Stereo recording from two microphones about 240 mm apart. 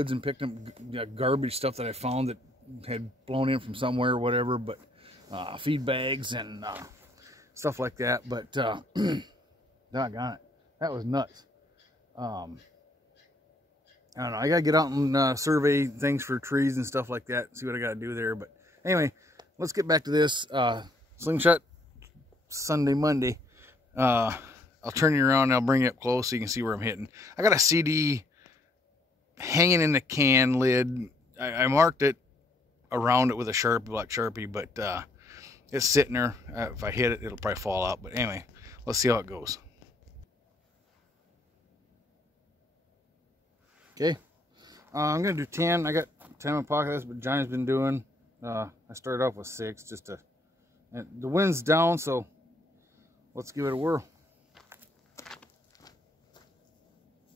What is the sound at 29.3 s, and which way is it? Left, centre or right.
Speech, centre.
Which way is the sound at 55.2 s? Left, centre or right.
Centre.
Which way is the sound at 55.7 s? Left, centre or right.
Centre.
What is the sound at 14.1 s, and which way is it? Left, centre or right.
Speech, centre.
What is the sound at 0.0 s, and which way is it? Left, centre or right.
A man's voice, right.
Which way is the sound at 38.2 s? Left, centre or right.
Centre.